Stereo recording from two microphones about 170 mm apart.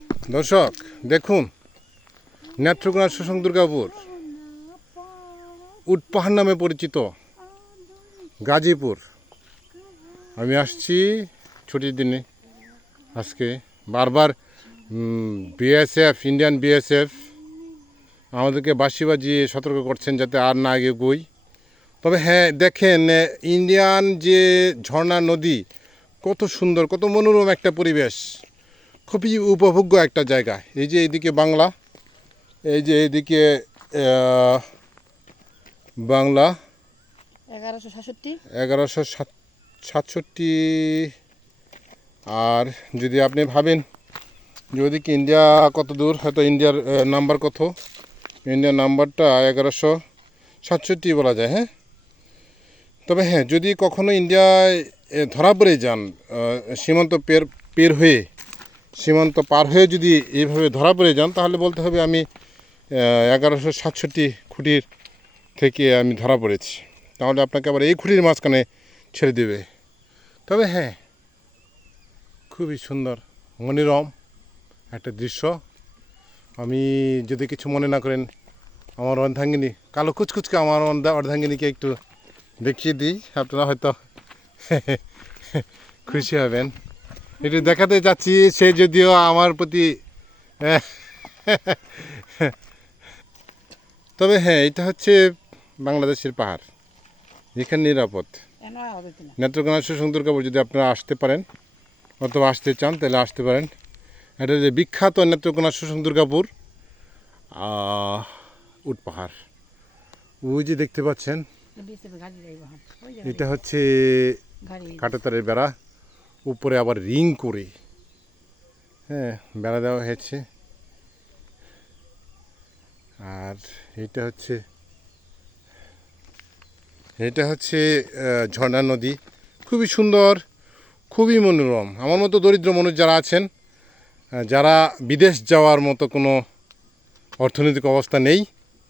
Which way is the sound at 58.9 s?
20° right (ahead or behind).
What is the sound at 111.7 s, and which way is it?
Speech, 5° left (ahead or behind).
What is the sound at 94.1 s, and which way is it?
Speech, centre (ahead or behind).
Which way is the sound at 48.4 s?
10° right (ahead or behind).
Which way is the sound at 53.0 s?
Centre (ahead or behind).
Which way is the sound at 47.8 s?
20° right (ahead or behind).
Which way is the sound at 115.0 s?
15° right (ahead or behind).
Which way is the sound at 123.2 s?
5° right (ahead or behind).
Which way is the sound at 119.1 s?
10° right (ahead or behind).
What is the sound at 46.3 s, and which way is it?
Speech, 5° right (ahead or behind).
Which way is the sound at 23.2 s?
5° right (ahead or behind).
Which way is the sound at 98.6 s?
30° left (ahead or behind).